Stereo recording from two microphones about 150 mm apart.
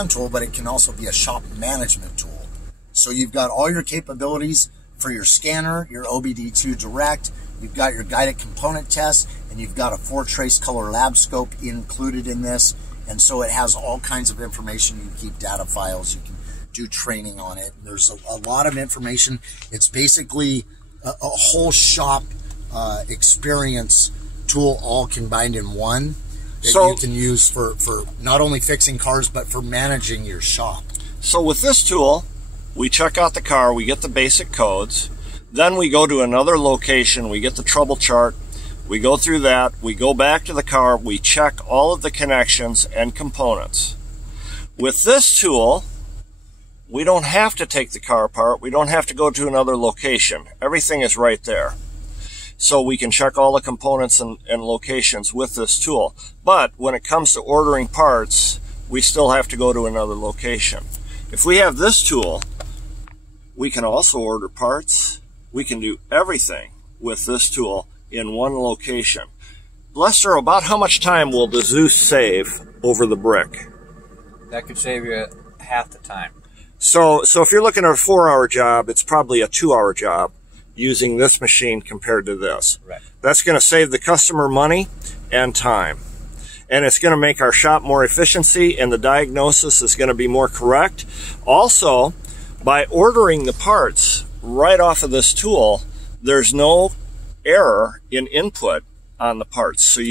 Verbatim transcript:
tool, but it can also be a shop management tool. So you've got all your capabilities for your scanner, your O B D two Direct, you've got your guided component test, and you've got a four trace color lab scope included in this. And so it has all kinds of information. You can keep data files, you can do training on it. There's a, a lot of information. It's basically a, a whole shop uh, experience tool all combined in one that so, you can use for, for not only fixing cars, but for managing your shop. So with this tool, we check out the car, we get the basic codes, then we go to another location, we get the trouble chart, we go through that, we go back to the car, we check all of the connections and components. With this tool, we don't have to take the car apart, we don't have to go to another location. Everything is right there. So we can check all the components and, and locations with this tool. But when it comes to ordering parts, we still have to go to another location. If we have this tool, we can also order parts. We can do everything with this tool in one location. Lester, about how much time will the Zeus save over the brick? That could save you half the time. So, so if you're looking at a four-hour job, it's probably a two-hour job using this machine compared to this. Right. That's going to save the customer money and time. And it's going to make our shop more efficiency, and the diagnosis is going to be more correct. Also, by ordering the parts right off of this tool, there's no error in input on the parts. So you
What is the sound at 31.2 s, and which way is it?
Speech, centre (ahead or behind).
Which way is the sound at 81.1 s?
10° left (ahead or behind).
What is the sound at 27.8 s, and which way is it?
Speech, 90° right.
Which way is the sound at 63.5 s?
15° left (ahead or behind).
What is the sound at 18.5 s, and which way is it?
Speech, 85° right.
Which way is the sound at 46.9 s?
Centre (ahead or behind).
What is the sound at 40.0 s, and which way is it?
Speech, centre (ahead or behind).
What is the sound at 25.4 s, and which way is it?
Speech, 90° right.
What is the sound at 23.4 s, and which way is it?
Speech, 90° right.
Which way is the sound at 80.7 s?
30° left (ahead or behind).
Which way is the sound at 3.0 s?
10° left (ahead or behind).